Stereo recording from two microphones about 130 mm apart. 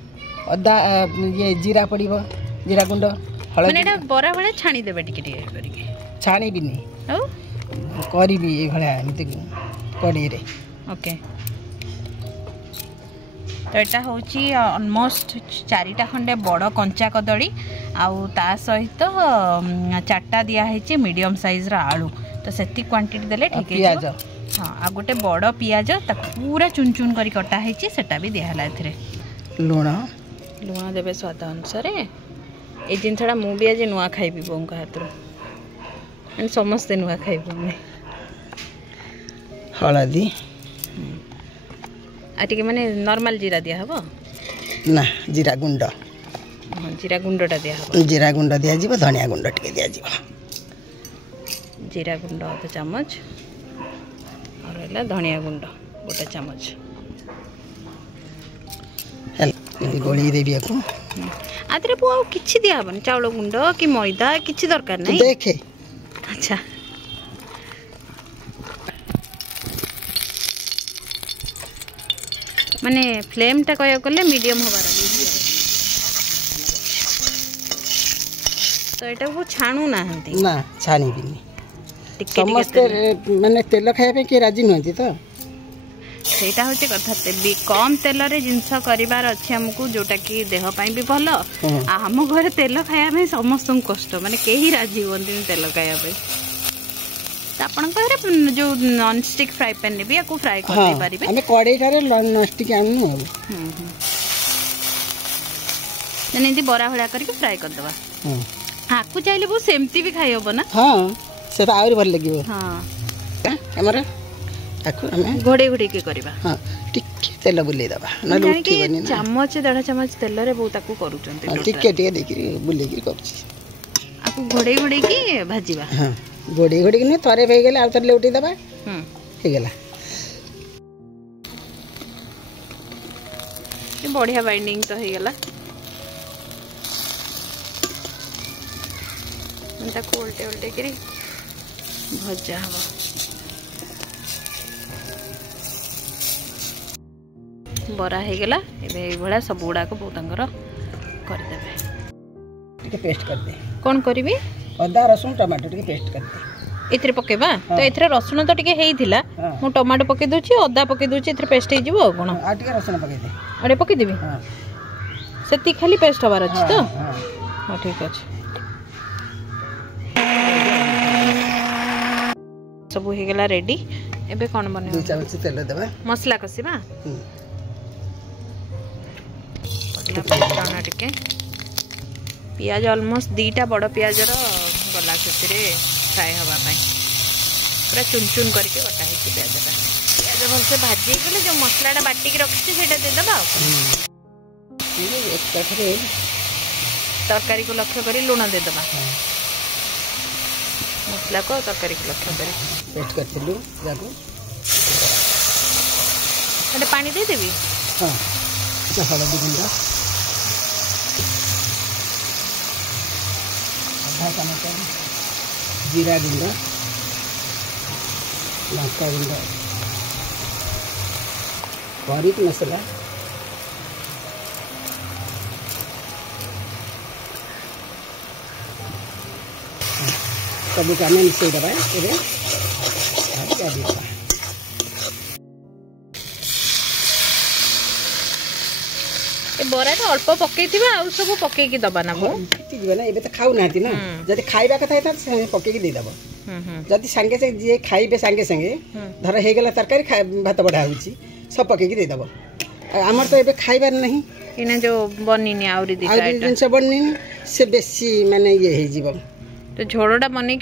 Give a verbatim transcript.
अदा ये जीरा पड़िबो जीरा गुंड हळदी माने बरा भले छाणी देबे टिके टिके करके छाणी भी नहीं ओ करबी ए भले एमती कड़ी रे ओके तो यहाँ हूँ अलमोस्ट चारिटा खंडे बड़ कंचा कदली आउ ता सहित चार्टा दिखाई मीडियम साइज आलू तो से क्वांटिटी देले ठीक है हाँ आ गोटे बड़ पियाज पूरा चुन चुन कर कटाई सेटा भी दिहला ए लुण लुण देवे स्वाद अनुसार ये जिनसा मुझे आज नुआ खाइबी बों हाथ समस्ते नुआ खाइबे हलदी आ टिके माने नॉर्मल जीरा दिया हबो ना जीरा गुंड हां जीरा गुंडटा दिया हबो जीरा गुंड दिया जीवो धनिया गुंड टिके दिया जीवो जीरा गुंड आधा चम्मच और हैला धनिया गुंड गोटा चम्मच हेल गोली देबी को आदरे पो किछि दिया हबन चावल गुंड कि मैदा किछि दरकार नै देखे अच्छा माने फ्लेम टा कह गले मीडियम होबार तो एटा को छाणु ना हंती ना छाणी भी टिके समस्त माने तेल खाया पे के राजी नहंती तो सेटा होते कथा ते कम तेल रे जिंस करिवार अछि हमकु जोटा कि देह पई भी भलो आ हम घर तेल खाया में समस्त कष्ट माने केही राजी होंती तेल खाया पे आपन कहरे जो नॉन स्टिक फ्राई पैन ने भी आको फ्राई कर दे पारिबे हमें कड़ाई रे नॉन स्टिक आनु हम हम जने दी बरा भड़ा करके फ्राई कर देबा हम आकु चाइले वो सेमती भी खाइ होबो ना हां से तो आउर भल लागिवो हां हमरा आकु हमें घोड़े घोड़े के करबा हां टिके तेल बुले देबा ना लुटी बनी ना चम्मच डेढ़ चम्मच तेल रे बहुत आकु करूचंते टिके टिके देखि बुले के करछि आकु घोड़े घोड़े के भाजीबा हां घोड़ी घोड़ी नहीं थरे पे गले आउतर लेउटी दबा हम हे गेला ये बढ़िया बाइंडिंग तो हे गेला अंता को उल्टे उल्टे करी भजा हवा बरा हे गेला एबे ए भला सब गुडा को बहुतंगर कर देबे टिके पेस्ट कर दे कोन करबी अदा रसुन टमाटो टिके पेस्ट कर दे इथरे पकेबा तो इथरे रसुन तो टिके हेइथिला मु टमाटो पके दोची अदा पके दोची इथरे पेस्ट हे जिवो कोन आ टिके रसुन पके दे अरे पके देबी हां सेती खाली पेस्ट हबार अछि तो हां ठीक अछि सब हे गेला रेडी एबे कोन बने दो चम्मच तेल देबा मसला कसिबा पटना टिके पियाज ऑलमोस्ट दीटा बड़ पियाज रो गला से फ्राई हवा पाई पूरा चुन चुन करके कटा है पियाज का पियाज भल से भाजी गले जो मसलाटा बाटी के रखछि सेटा दे दबा एक तरह तरकारी को लक्ष्य करी लूण दे दबा मसला को तरकारी को लक्ष्य करी पेस्ट करथिलु जाको अरे पानी दे देबी हां अच्छा हल्दी गुंडा टमाटर जीरा गुंड लंका गुंड करी मसला सब का मिक्स दबा एबे क्या दिया ए बरा तो अल्प पकेइथिबा आ सब पकेइ के दबा ना भो ठीक ना एबे तो खाउ नाती ना जदी खाइबा कथा है त पकेइ के दे दबो हम जदी संगे से जे खाइबे संगे संगे धर हे गेला तरकारी भात बढा होची सब पकेइ के दे दबो हमर तो एबे खाइबार नहीं इने जो बनिनी आउरी दिटा आउरी दिन से बनिनी से बेसी माने ये हे जीव तो झोड़ोटा बने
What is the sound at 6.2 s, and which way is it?
Speech, 75° left (ahead or behind).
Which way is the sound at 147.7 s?
10° right (ahead or behind).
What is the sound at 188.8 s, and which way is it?
Speech, 40° left (ahead or behind).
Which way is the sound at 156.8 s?
Centre (ahead or behind).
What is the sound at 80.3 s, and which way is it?
Speech, 40° left (ahead or behind).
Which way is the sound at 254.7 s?
20° left (ahead or behind).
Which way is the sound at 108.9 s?
20° right (ahead or behind).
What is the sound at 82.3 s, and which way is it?
Speech, 50° left (ahead or behind).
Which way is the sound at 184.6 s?
40° left (ahead or behind).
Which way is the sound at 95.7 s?
25° right (ahead or behind).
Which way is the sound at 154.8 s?
50° right (ahead or behind).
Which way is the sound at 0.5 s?
75° left (ahead or behind).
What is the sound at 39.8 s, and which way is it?
Speech, 45° left (ahead or behind).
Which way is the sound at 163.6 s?
35° left (ahead or behind).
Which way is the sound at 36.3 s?
15° right (ahead or behind).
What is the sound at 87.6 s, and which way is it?
Speech, 15° right (ahead or behind).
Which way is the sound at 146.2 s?
35° left (ahead or behind).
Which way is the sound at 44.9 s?
40° left (ahead or behind).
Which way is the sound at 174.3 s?
10° right (ahead or behind).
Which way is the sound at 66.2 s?
5° right (ahead or behind).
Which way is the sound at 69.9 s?
5° right (ahead or behind).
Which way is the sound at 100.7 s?
70° left (ahead or behind).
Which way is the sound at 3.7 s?
15° right (ahead or behind).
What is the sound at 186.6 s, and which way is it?
Snake, 45° left (ahead or behind).